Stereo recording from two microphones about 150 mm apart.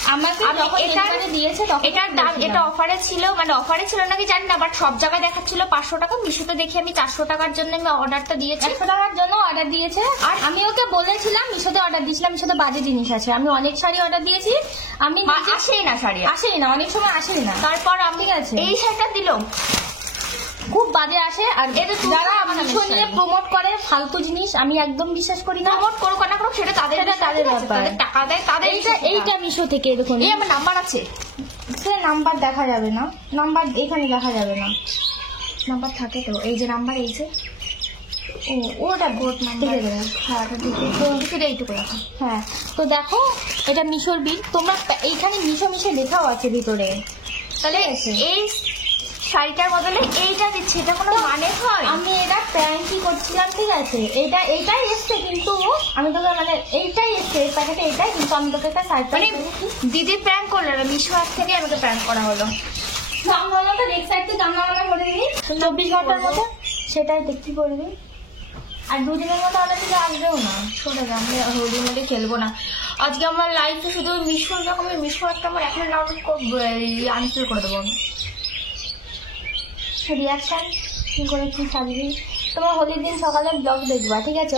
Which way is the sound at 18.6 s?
10° left (ahead or behind).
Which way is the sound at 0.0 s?
25° right (ahead or behind).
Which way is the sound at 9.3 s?
20° right (ahead or behind).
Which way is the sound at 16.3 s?
20° right (ahead or behind).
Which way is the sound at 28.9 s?
30° right (ahead or behind).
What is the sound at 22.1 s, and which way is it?
A woman's voice, 20° right (ahead or behind).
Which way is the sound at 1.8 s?
10° left (ahead or behind).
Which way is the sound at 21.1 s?
20° right (ahead or behind).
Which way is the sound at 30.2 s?
25° left (ahead or behind).